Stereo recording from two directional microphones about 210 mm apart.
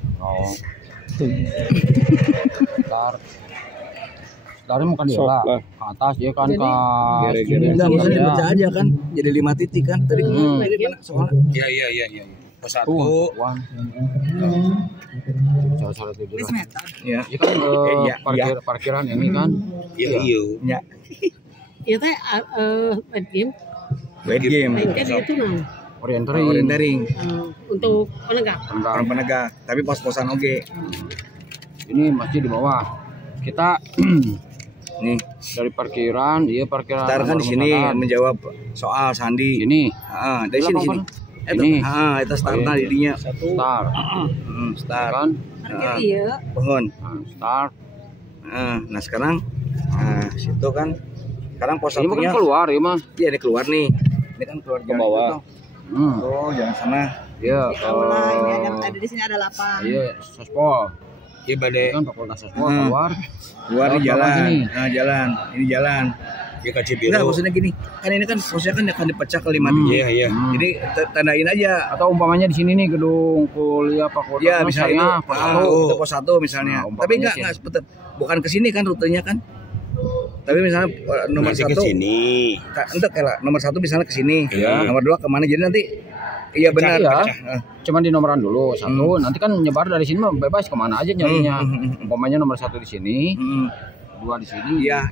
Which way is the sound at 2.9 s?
35° right (ahead or behind).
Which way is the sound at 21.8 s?
50° left (ahead or behind).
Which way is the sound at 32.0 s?
20° right (ahead or behind).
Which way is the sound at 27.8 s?
45° left (ahead or behind).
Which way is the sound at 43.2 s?
20° right (ahead or behind).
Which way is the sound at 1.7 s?
40° left (ahead or behind).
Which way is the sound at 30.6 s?
50° left (ahead or behind).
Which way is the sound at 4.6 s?
30° right (ahead or behind).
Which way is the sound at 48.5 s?
Centre (ahead or behind).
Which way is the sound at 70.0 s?
55° left (ahead or behind).